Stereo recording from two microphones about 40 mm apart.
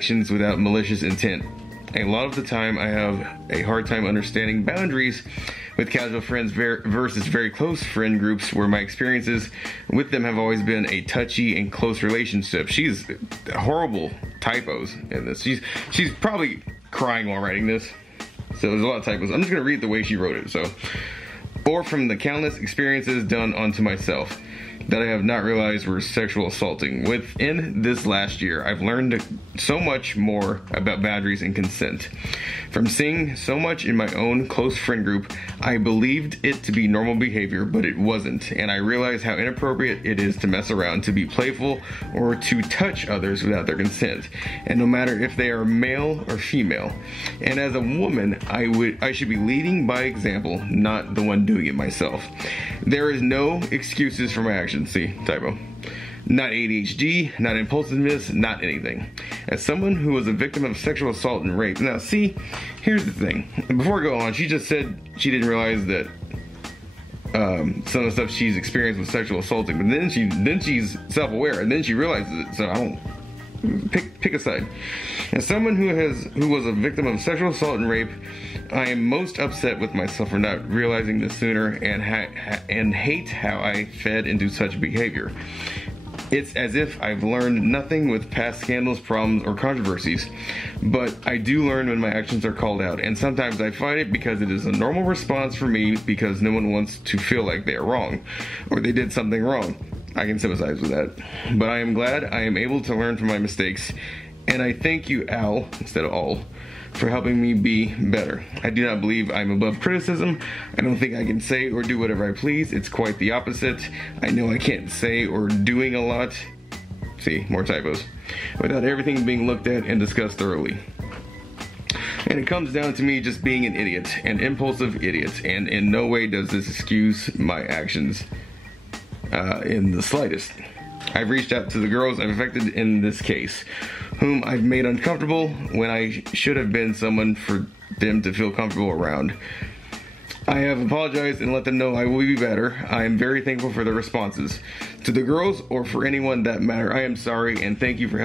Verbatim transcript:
actions without malicious intent. And a lot of the time I have a hard time understanding boundaries with casual friends ver versus very close friend groups, where my experiences with them have always been a touchy and close relationship. She's horrible typos in this. She's she's probably crying while writing this. So there's a lot of typos. I'm just gonna read the way she wrote it. So, or from the countless experiences done unto myself that I have not realized were sexual assaulting. Within this last year, I've learned so much more about boundaries and consent. From seeing so much in my own close friend group, I believed it to be normal behavior, but it wasn't. And I realized how inappropriate it is to mess around, to be playful, or to touch others without their consent. And no matter if they are male or female. And as a woman, I would I should be leading by example, not the one doing it myself. There is no excuses for my actions. See, typo. Not A D H D, not impulsiveness, not anything. As someone who was a victim of sexual assault and rape. Now see, here's the thing. Before I go on, she just said she didn't realize that um, some of the stuff she's experienced with sexual assaulting, but then she then she's self-aware, and then she realizes it. So I don't pick pick a side. As someone who has who was a victim of sexual assault and rape, I am most upset with myself for not realizing this sooner, and ha ha and hate how I fed into such behavior. It's as if I've learned nothing with past scandals, problems, or controversies. But I do learn when my actions are called out, and sometimes I fight it because it is a normal response for me, because no one wants to feel like they are wrong, or they did something wrong. I can sympathize with that. But I am glad I am able to learn from my mistakes, and I thank you, Al, instead of all, for helping me be better. I do not believe I'm above criticism. I don't think I can say or do whatever I please. It's quite the opposite. I know I can't say or doing a lot, see, more typos, without everything being looked at and discussed thoroughly. And it comes down to me just being an idiot, an impulsive idiot, and in no way does this excuse my actions uh, in the slightest. I've reached out to the girls I've affected in this case, whom I've made uncomfortable when I should have been someone for them to feel comfortable around. I have apologized and let them know I will be better. I am very thankful for their responses. To the girls, or for anyone that matter, I am sorry, and thank you for helping.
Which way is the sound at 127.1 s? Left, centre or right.
Centre.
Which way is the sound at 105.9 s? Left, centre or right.
Centre.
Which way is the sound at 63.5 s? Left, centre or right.
Centre.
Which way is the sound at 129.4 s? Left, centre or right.
Centre.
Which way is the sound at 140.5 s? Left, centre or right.
Centre.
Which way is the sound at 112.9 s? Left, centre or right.
Centre.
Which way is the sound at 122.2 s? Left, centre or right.
Centre.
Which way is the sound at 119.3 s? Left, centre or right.
Centre.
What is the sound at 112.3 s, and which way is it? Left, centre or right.
Speech, centre.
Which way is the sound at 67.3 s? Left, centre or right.
Centre.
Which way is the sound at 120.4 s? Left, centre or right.
Centre.